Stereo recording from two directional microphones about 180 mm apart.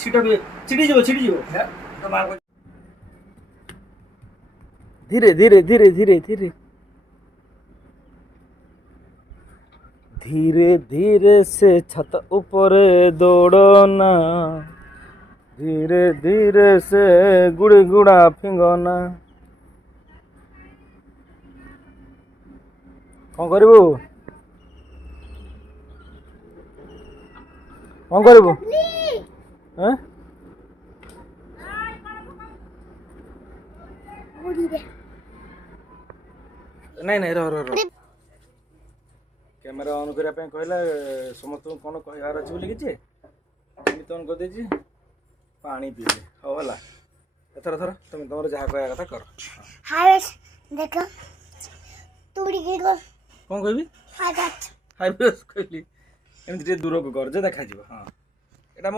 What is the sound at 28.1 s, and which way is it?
Speech, 20° left (ahead or behind).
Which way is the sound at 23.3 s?
10° left (ahead or behind).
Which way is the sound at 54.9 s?
5° right (ahead or behind).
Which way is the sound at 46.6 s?
20° right (ahead or behind).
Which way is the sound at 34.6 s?
15° left (ahead or behind).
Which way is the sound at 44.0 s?
10° left (ahead or behind).